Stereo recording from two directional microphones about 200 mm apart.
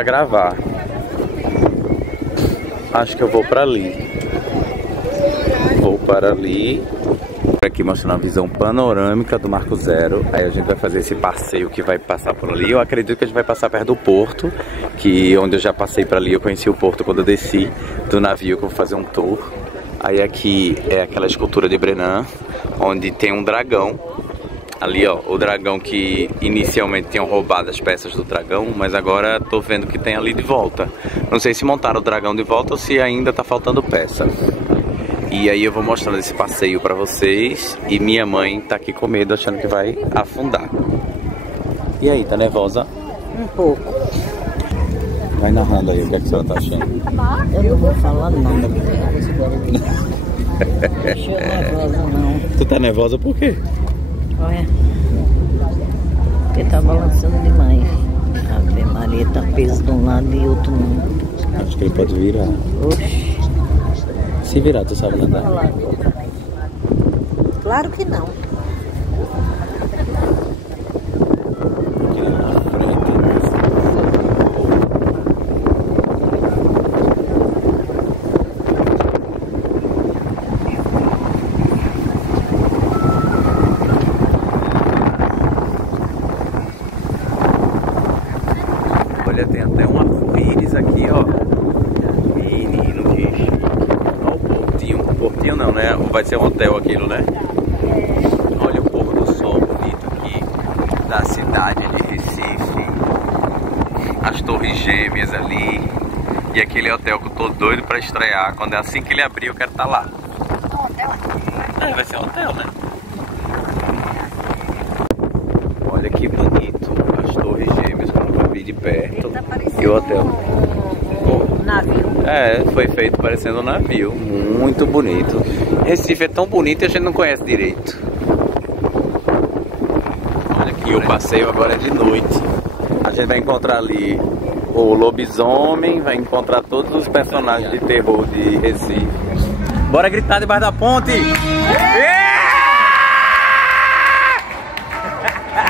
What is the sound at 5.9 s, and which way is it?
Speech, 20° left (ahead or behind).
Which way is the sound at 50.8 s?
5° left (ahead or behind).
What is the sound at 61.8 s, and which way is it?
Speech, 30° left (ahead or behind).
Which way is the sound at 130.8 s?
5° right (ahead or behind).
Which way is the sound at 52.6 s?
35° left (ahead or behind).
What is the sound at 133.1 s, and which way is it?
Speech, 15° right (ahead or behind).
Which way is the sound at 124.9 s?
10° right (ahead or behind).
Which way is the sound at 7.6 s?
10° right (ahead or behind).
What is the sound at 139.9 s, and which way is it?
Speech, 5° left (ahead or behind).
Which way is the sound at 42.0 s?
20° right (ahead or behind).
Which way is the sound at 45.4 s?
25° left (ahead or behind).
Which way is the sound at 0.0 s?
20° left (ahead or behind).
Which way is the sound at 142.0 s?
5° left (ahead or behind).